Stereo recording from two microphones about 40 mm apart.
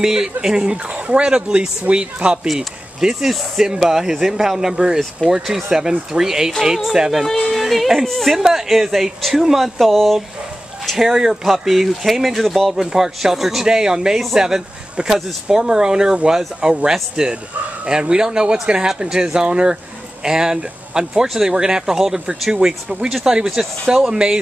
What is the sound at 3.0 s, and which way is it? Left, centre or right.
Speech, centre.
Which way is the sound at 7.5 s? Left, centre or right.
Centre.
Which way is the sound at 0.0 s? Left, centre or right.
Centre.